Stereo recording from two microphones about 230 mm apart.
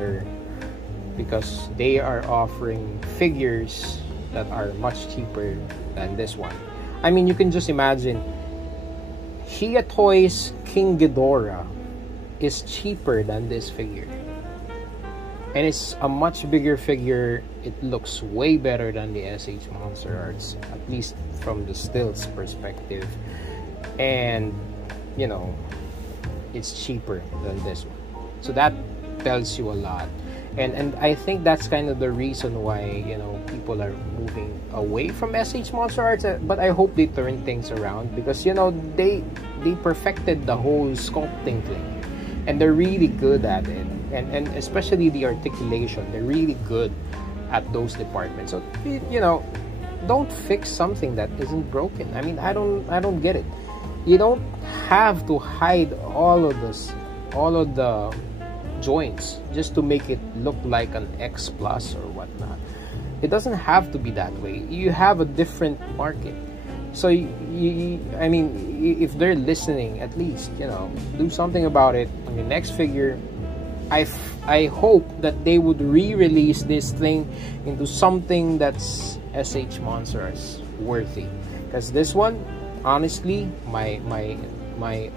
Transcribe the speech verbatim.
because they are offering figures that are much cheaper than this one. I mean, you can just imagine Hiya Toys King Ghidorah is cheaper than this figure, and it's a much bigger figure. It looks way better than the S H Monster Arts, at least from the stills perspective, and you know, it's cheaper than this one. So that tells you a lot. And and I think that's kind of the reason why, you know, people are moving away from S H Monster Arts. But I hope they turn things around, because, you know, they they perfected the whole sculpting thing, and they're really good at it. And and especially the articulation, they're really good at those departments. So, you know, don't fix something that isn't broken. I mean, I don't I don't get it. You don't have to hide all of this, all of the joints just to make it look like an X Plus or whatnot. It doesn't have to be that way. You have a different market. So you, you, I mean, if they're listening, at least, you know, do something about it on your next figure. I, I hope that they would re-release this thing into something that's S H Monster Arts worthy, because this one, honestly, my my my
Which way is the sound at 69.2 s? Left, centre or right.
Centre.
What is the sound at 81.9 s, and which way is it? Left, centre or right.
Speech, centre.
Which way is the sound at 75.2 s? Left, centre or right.
Centre.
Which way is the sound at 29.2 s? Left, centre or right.
Centre.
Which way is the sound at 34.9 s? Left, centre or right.
Centre.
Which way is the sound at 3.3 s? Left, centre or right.
Centre.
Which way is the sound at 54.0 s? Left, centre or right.
Centre.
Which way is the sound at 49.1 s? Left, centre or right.
Centre.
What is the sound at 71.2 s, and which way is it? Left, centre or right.
Speech, centre.